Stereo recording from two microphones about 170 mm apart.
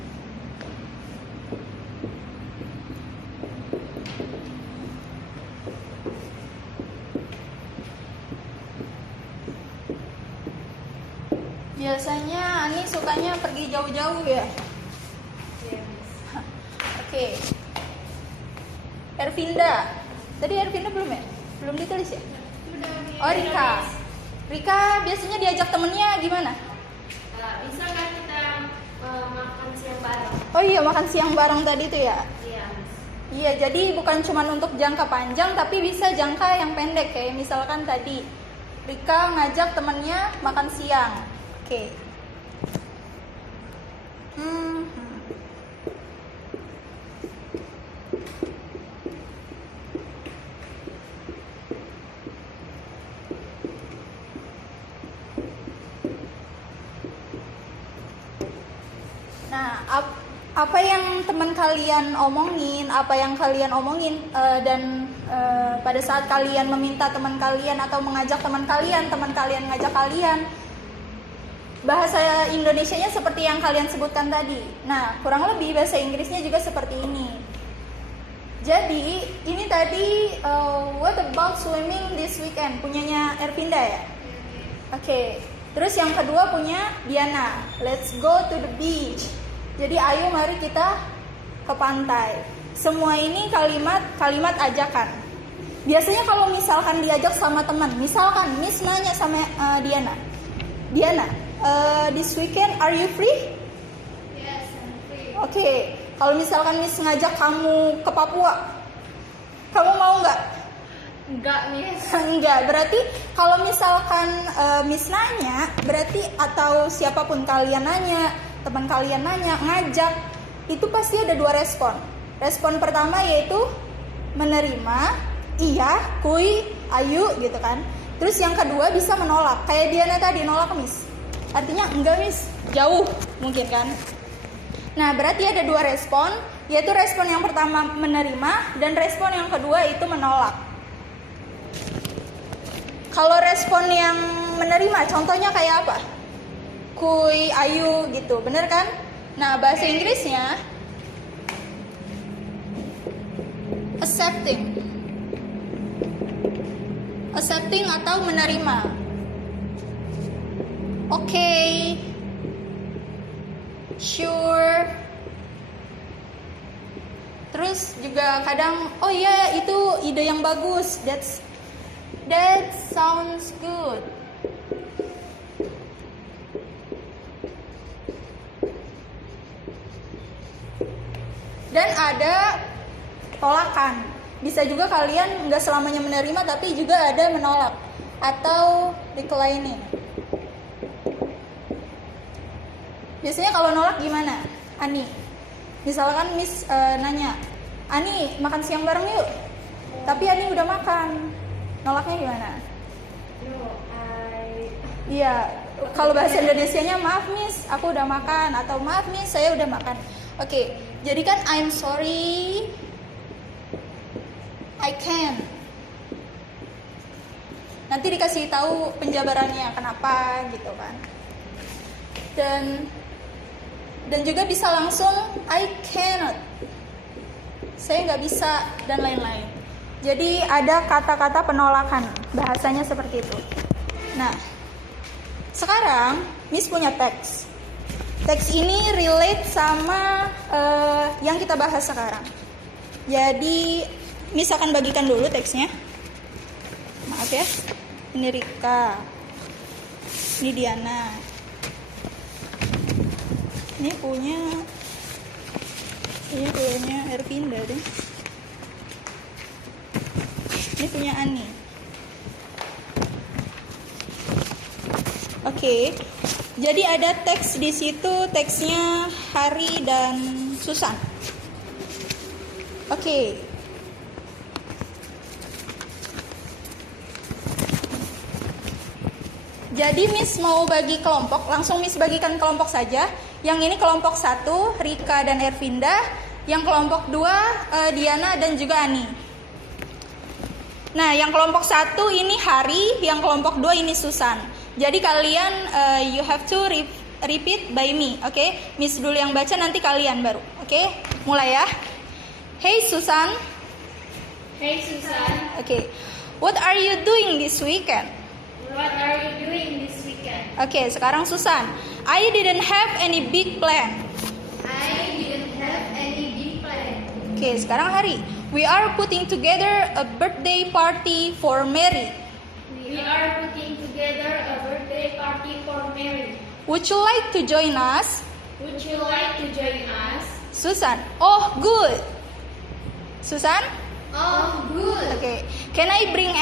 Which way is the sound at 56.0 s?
45° right (ahead or behind).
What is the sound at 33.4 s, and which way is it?
A woman's voice, 15° right (ahead or behind).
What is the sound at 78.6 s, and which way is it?
A woman's voice, 15° right (ahead or behind).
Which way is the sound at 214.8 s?
15° right (ahead or behind).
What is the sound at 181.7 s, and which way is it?
A woman's voice, 20° right (ahead or behind).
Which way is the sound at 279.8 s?
30° right (ahead or behind).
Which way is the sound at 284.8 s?
10° right (ahead or behind).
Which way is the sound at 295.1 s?
35° right (ahead or behind).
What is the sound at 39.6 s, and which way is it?
A woman's voice, 10° right (ahead or behind).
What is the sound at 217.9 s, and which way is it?
A woman's voice, 15° right (ahead or behind).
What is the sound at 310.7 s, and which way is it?
A woman's voice, 25° right (ahead or behind).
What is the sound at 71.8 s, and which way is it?
A woman's voice, 10° right (ahead or behind).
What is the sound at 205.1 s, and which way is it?
A woman's voice, 10° right (ahead or behind).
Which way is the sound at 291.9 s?
35° right (ahead or behind).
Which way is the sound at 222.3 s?
15° right (ahead or behind).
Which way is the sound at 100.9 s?
20° right (ahead or behind).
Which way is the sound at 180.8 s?
45° right (ahead or behind).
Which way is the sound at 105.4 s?
15° right (ahead or behind).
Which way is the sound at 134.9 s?
20° right (ahead or behind).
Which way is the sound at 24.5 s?
Centre (ahead or behind).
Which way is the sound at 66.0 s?
10° right (ahead or behind).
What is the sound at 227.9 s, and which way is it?
A woman's voice, 15° right (ahead or behind).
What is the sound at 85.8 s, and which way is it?
A woman's voice, 15° right (ahead or behind).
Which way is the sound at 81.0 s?
15° right (ahead or behind).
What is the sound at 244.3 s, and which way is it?
A woman's voice, 35° right (ahead or behind).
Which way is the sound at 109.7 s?
15° right (ahead or behind).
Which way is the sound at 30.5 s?
15° right (ahead or behind).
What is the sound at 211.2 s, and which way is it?
A woman's voice, 20° right (ahead or behind).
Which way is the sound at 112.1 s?
20° right (ahead or behind).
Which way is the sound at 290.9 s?
30° right (ahead or behind).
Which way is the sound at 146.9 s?
20° right (ahead or behind).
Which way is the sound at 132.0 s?
45° right (ahead or behind).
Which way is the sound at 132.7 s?
30° right (ahead or behind).